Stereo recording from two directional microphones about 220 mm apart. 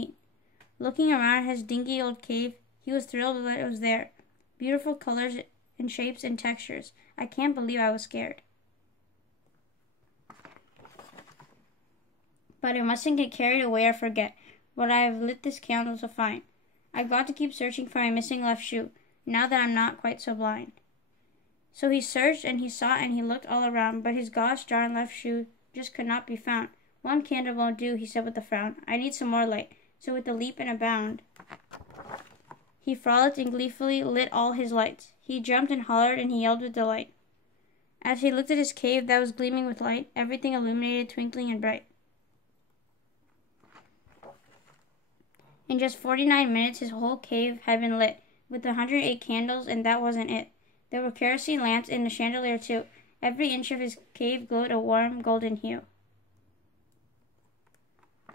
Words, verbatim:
Looking around his dingy old cave, he was thrilled that it was there. Beautiful colors and shapes and textures. I can't believe I was scared. But I mustn't get carried away or forget what I have lit this candle to find. I've got to keep searching for my missing left shoe, now that I'm not quite so blind. So he searched and he sought and he looked all around, but his gosh-darn left shoe just could not be found. One candle won't do, he said with a frown. I need some more light. So with a leap and a bound, he frolicked and gleefully lit all his lights. He jumped and hollered and he yelled with delight. As he looked at his cave that was gleaming with light, everything illuminated, twinkling and bright. In just forty-nine minutes, his whole cave had been lit with one hundred eight candles, and that wasn't it. There were kerosene lamps in the chandelier, too. Every inch of his cave glowed a warm golden hue.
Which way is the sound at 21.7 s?
45° left (ahead or behind).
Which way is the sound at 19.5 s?
40° left (ahead or behind).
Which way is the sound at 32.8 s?
40° left (ahead or behind).